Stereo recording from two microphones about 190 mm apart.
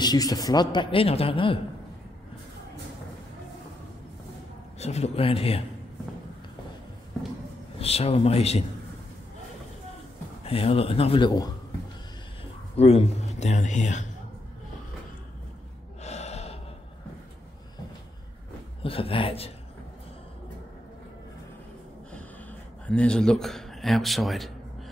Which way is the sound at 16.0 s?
35° left (ahead or behind).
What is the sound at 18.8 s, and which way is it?
Speech, 30° left (ahead or behind).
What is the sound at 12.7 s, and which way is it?
A man's voice, 30° left (ahead or behind).